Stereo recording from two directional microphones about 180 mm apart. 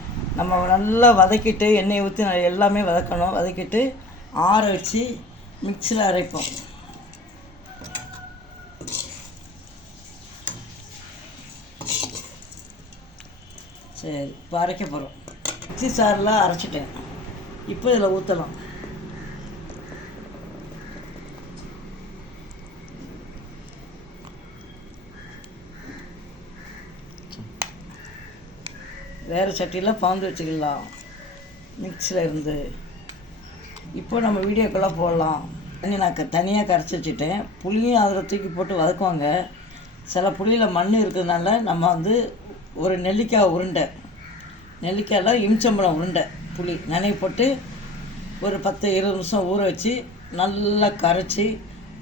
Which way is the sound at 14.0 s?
30° left (ahead or behind).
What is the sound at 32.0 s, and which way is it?
Speech, 35° left (ahead or behind).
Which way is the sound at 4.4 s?
25° left (ahead or behind).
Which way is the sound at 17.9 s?
30° left (ahead or behind).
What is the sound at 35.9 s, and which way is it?
Speech, 30° left (ahead or behind).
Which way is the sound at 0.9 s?
10° left (ahead or behind).